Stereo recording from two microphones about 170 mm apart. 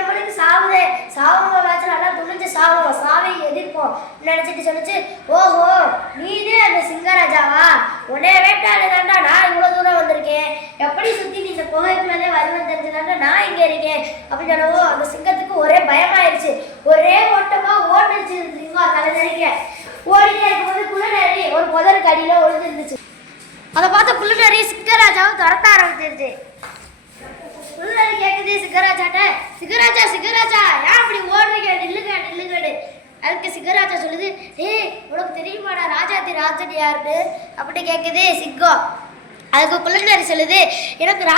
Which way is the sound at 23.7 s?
35° right (ahead or behind).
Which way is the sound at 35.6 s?
70° right (ahead or behind).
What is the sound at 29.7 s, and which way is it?
A child's voice, 70° right (ahead or behind).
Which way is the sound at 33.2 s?
70° right (ahead or behind).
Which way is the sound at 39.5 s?
50° right (ahead or behind).